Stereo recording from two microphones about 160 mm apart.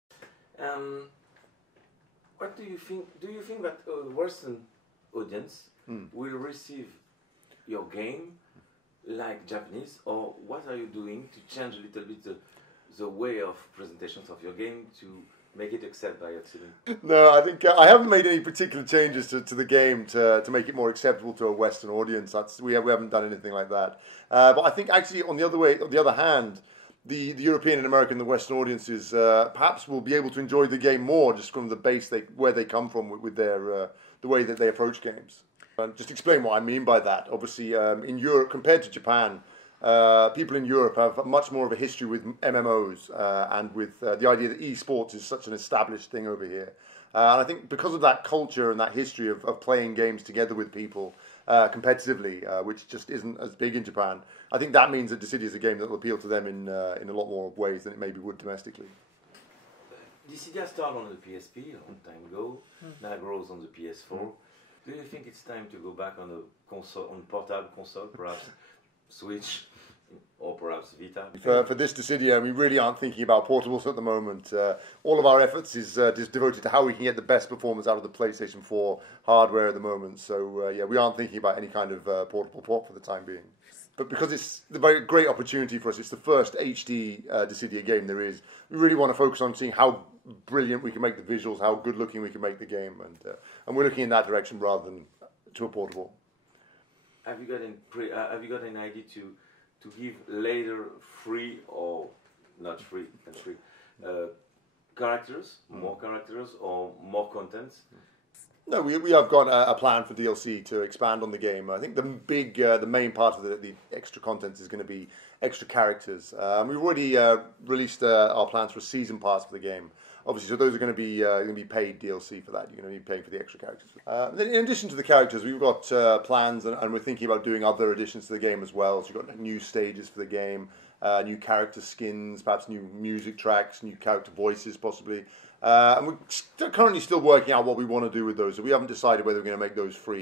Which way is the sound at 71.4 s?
35° right (ahead or behind).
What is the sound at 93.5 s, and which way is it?
Speech, 30° right (ahead or behind).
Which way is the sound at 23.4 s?
35° right (ahead or behind).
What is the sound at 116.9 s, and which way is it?
Speech, 35° right (ahead or behind).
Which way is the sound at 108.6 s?
35° right (ahead or behind).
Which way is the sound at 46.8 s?
35° right (ahead or behind).